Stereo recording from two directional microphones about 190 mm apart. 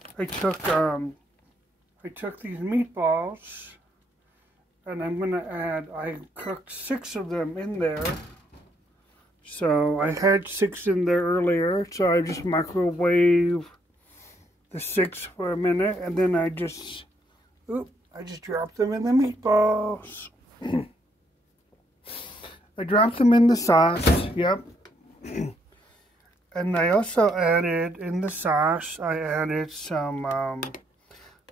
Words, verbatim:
I took um, I took these meatballs, and I'm going to add, I cooked six of them in there. So I had six in there earlier, so I just microwave the six for a minute, and then I just, oop, I just dropped them in the meatballs. I dropped them in the sauce, yep. And I also added, in the sauce, I added some um,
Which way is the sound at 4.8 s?
10° right (ahead or behind).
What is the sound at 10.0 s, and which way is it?
Speech, 15° right (ahead or behind).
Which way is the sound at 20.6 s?
25° left (ahead or behind).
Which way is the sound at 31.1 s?
Centre (ahead or behind).